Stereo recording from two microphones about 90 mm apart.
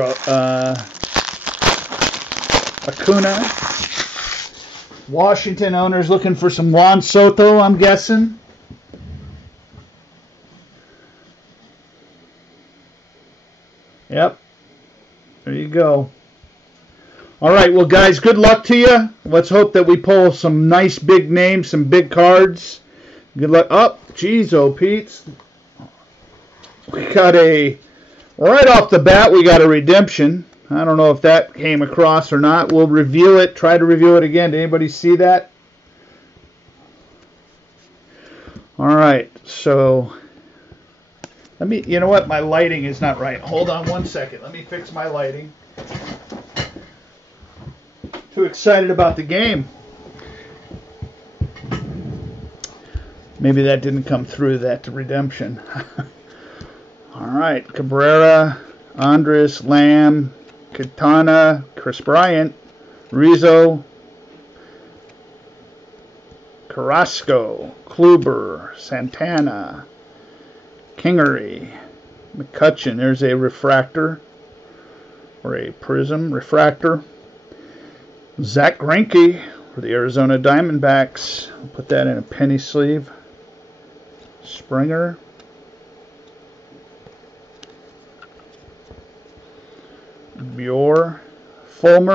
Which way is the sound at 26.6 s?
15° right (ahead or behind).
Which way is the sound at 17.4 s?
15° left (ahead or behind).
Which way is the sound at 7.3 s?
50° left (ahead or behind).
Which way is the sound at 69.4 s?
5° right (ahead or behind).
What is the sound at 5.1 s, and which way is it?
Speech, 35° left (ahead or behind).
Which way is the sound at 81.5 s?
25° right (ahead or behind).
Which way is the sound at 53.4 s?
10° left (ahead or behind).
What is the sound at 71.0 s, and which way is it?
Speech, 5° right (ahead or behind).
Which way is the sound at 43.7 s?
10° left (ahead or behind).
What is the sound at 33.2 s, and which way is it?
A man's voice, centre (ahead or behind).